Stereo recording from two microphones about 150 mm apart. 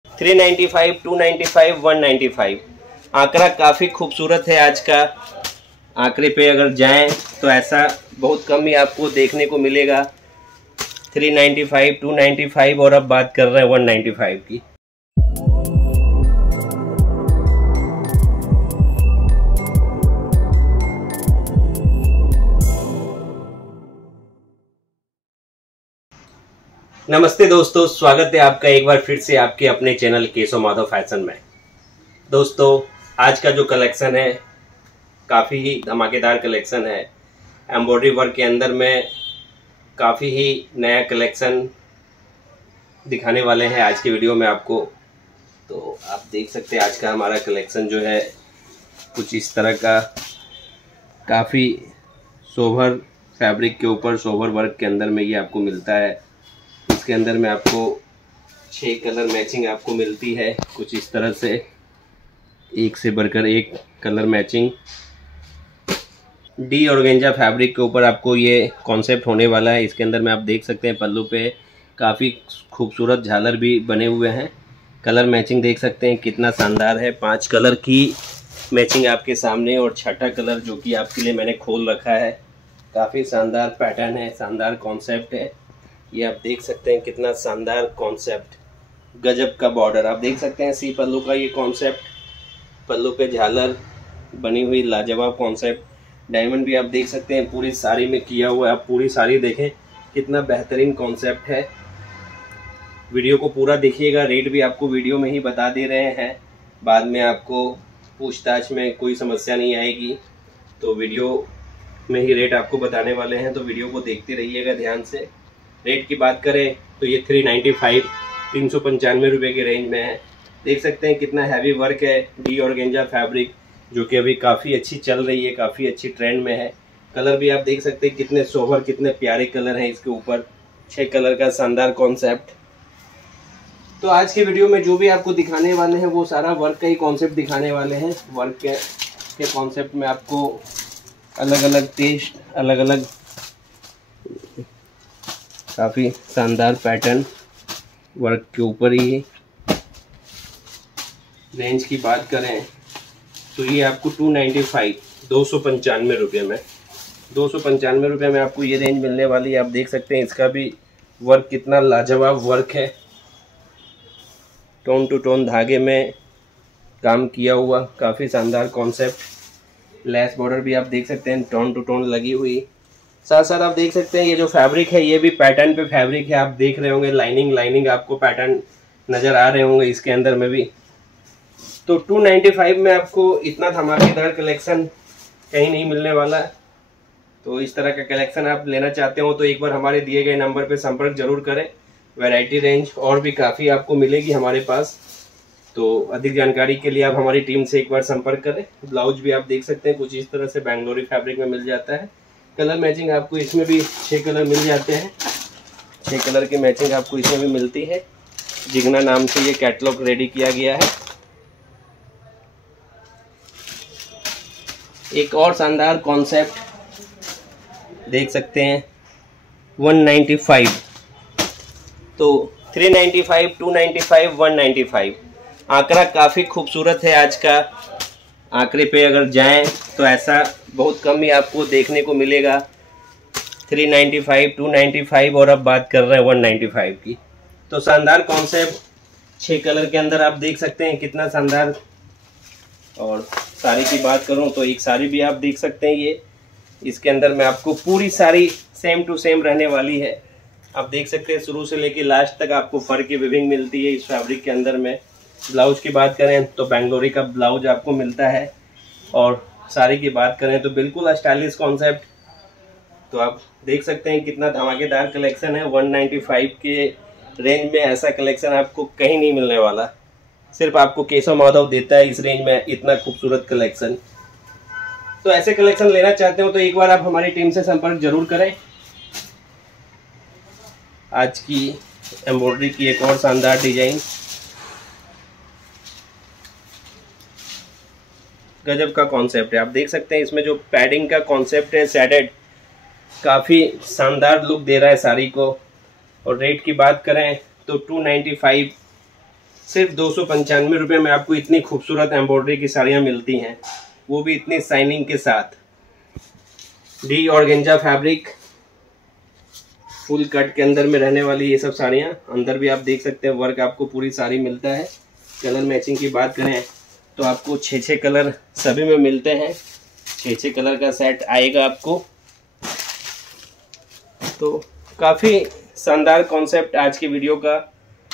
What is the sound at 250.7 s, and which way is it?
Speech, 30° right (ahead or behind).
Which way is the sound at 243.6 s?
20° left (ahead or behind).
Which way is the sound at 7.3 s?
15° right (ahead or behind).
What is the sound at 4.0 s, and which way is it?
Speech, 35° right (ahead or behind).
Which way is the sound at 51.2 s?
10° left (ahead or behind).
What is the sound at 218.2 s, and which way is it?
Speech, 5° right (ahead or behind).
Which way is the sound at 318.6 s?
35° right (ahead or behind).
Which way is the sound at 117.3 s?
10° right (ahead or behind).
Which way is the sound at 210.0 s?
5° right (ahead or behind).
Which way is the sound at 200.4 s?
10° right (ahead or behind).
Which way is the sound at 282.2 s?
Centre (ahead or behind).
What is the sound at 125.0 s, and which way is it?
Speech, 20° right (ahead or behind).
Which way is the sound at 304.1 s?
5° right (ahead or behind).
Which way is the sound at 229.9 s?
15° right (ahead or behind).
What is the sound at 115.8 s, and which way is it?
Speech, 5° right (ahead or behind).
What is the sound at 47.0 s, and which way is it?
Speech, 5° right (ahead or behind).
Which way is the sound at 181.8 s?
Centre (ahead or behind).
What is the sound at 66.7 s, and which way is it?
Speech, 5° right (ahead or behind).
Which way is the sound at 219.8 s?
10° left (ahead or behind).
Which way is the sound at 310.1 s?
10° right (ahead or behind).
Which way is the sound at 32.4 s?
10° left (ahead or behind).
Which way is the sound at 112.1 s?
5° right (ahead or behind).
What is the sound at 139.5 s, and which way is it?
Speech, 10° right (ahead or behind).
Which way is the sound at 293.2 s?
10° right (ahead or behind).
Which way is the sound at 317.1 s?
15° right (ahead or behind).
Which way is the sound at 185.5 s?
5° right (ahead or behind).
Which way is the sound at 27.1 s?
10° right (ahead or behind).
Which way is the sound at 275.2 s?
10° right (ahead or behind).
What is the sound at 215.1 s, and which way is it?
Speech, 5° right (ahead or behind).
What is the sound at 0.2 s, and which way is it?
Speech, 25° right (ahead or behind).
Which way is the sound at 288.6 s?
15° right (ahead or behind).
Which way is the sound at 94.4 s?
5° left (ahead or behind).